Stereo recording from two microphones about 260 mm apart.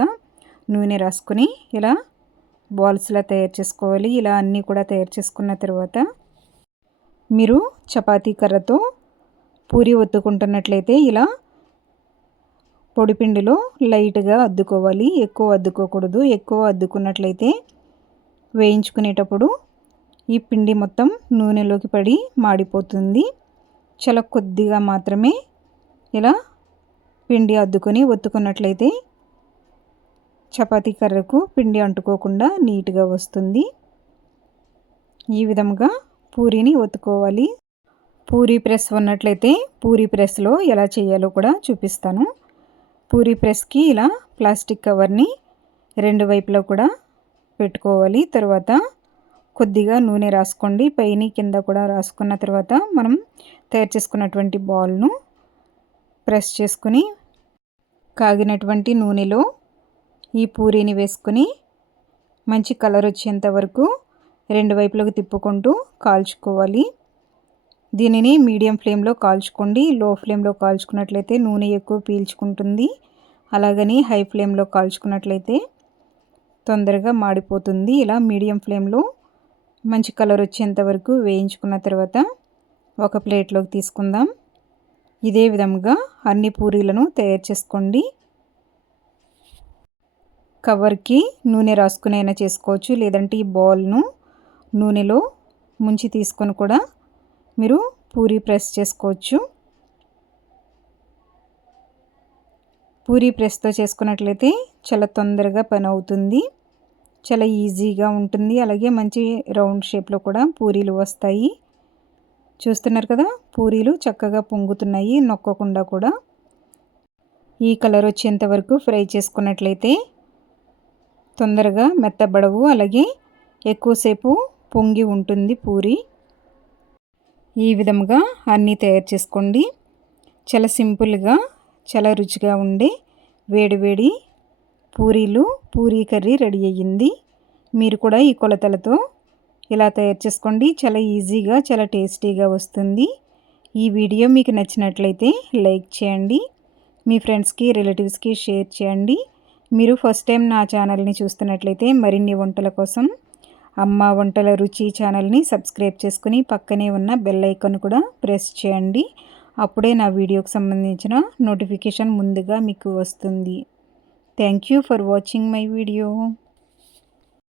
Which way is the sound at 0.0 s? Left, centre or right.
Centre.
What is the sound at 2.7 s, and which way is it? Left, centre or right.
Speech, centre.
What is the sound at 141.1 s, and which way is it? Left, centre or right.
Speech, right.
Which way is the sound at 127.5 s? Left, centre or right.
Right.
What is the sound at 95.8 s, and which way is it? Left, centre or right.
Speech, right.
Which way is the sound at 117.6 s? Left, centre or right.
Right.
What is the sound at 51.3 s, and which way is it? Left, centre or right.
Speech, right.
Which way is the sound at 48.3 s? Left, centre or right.
Centre.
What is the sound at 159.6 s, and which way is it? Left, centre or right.
Speech, right.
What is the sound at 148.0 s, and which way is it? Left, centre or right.
Speech, right.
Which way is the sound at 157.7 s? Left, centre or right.
Centre.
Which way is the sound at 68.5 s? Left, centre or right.
Right.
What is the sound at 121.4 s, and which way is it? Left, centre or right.
Speech, right.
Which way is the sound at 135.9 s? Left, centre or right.
Right.